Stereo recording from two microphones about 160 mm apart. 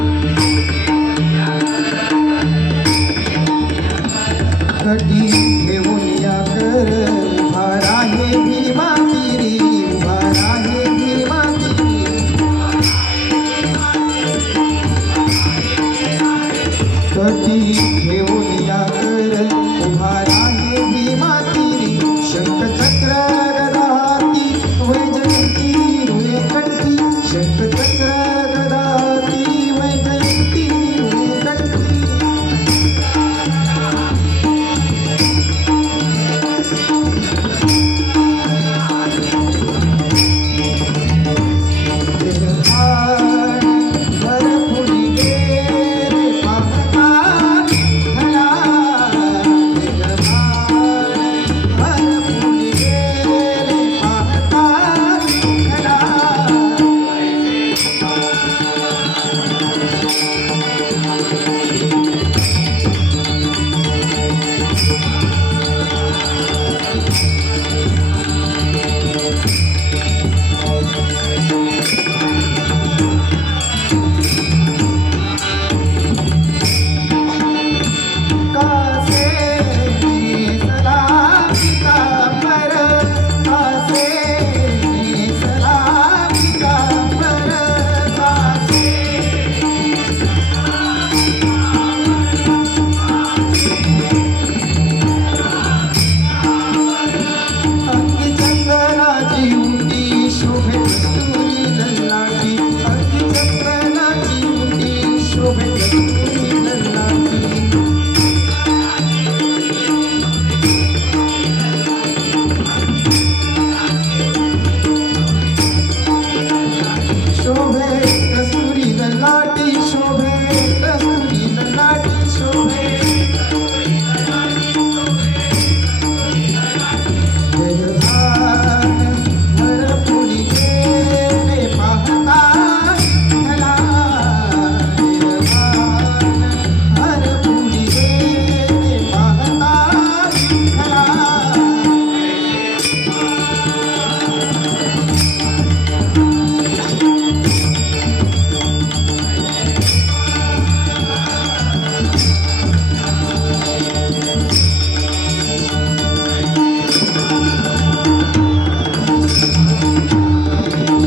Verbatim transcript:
कटी घेऊन या कर भरा हे भीमा पिरी भरा हे भीमा पिरी कटी घेऊन या कर भरा हे भीमा पिरी शंख चक्र गदाती वैजयंती वे कंठी शंख चक्र गदाती वैजयंती वे कंठी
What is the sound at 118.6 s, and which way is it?
Music, 40° left (ahead or behind).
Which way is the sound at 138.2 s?
40° left (ahead or behind).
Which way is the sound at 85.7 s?
40° left (ahead or behind).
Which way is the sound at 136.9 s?
40° left (ahead or behind).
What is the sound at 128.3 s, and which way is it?
Music, 35° left (ahead or behind).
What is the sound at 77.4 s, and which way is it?
Music, 40° left (ahead or behind).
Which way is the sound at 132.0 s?
40° left (ahead or behind).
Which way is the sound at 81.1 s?
40° left (ahead or behind).